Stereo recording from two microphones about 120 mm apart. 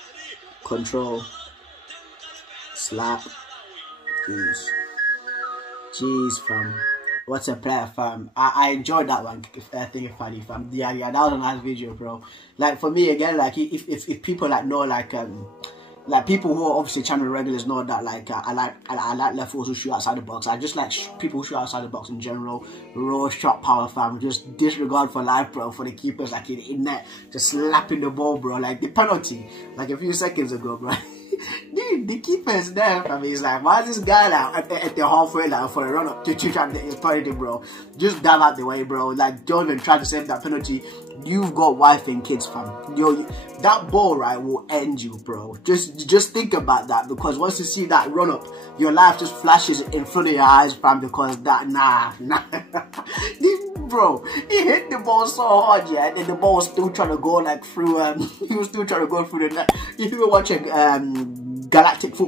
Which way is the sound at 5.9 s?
40° left (ahead or behind).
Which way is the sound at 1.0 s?
25° left (ahead or behind).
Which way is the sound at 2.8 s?
45° left (ahead or behind).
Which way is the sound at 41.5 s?
40° left (ahead or behind).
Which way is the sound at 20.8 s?
45° left (ahead or behind).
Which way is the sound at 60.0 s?
45° left (ahead or behind).